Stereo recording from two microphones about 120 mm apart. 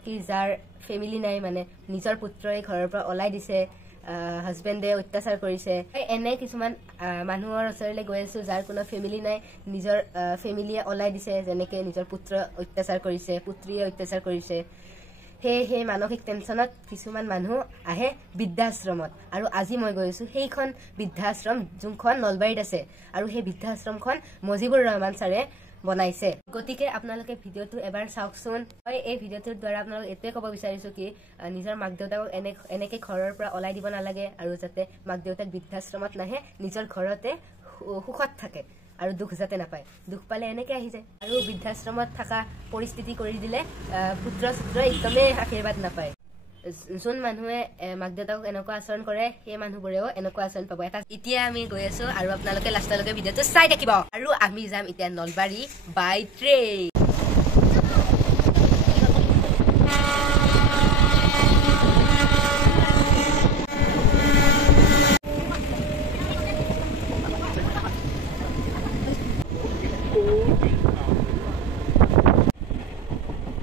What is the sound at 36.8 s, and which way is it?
A woman's voice, 20° right (ahead or behind).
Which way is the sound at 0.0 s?
15° right (ahead or behind).